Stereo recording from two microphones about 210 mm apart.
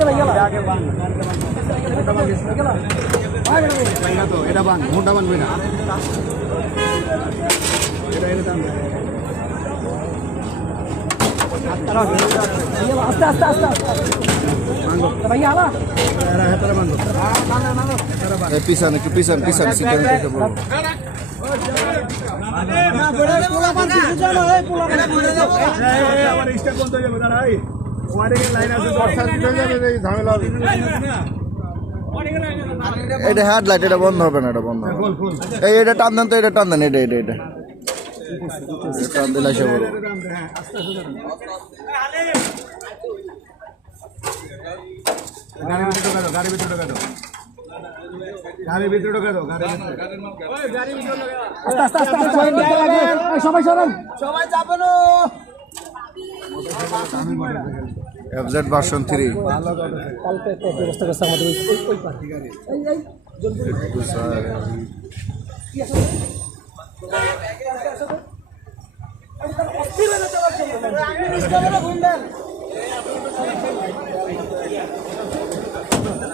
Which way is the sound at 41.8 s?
45° right (ahead or behind).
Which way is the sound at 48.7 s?
60° right (ahead or behind).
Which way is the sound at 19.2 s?
30° right (ahead or behind).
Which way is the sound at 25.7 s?
60° right (ahead or behind).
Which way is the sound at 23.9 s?
65° right (ahead or behind).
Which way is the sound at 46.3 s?
65° right (ahead or behind).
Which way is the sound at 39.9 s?
50° right (ahead or behind).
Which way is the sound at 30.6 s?
60° right (ahead or behind).